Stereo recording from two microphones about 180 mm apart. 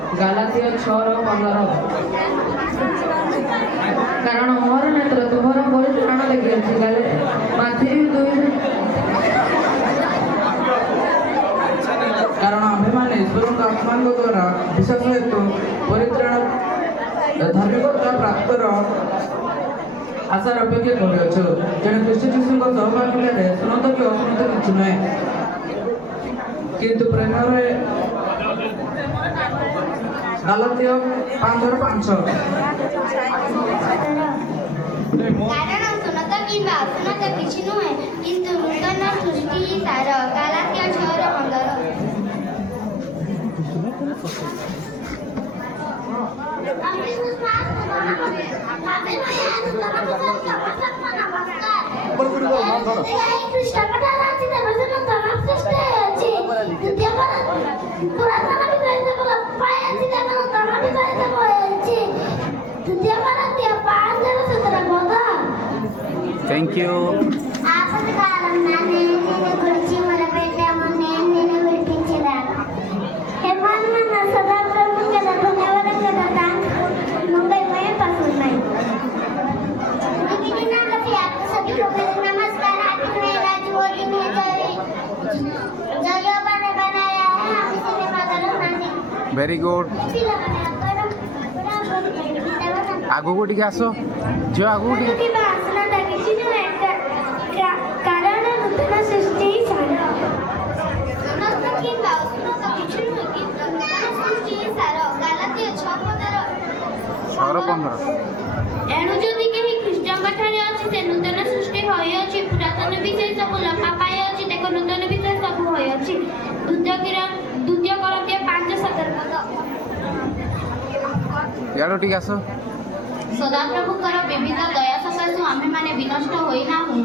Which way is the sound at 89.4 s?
15° right (ahead or behind).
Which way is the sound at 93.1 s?
20° right (ahead or behind).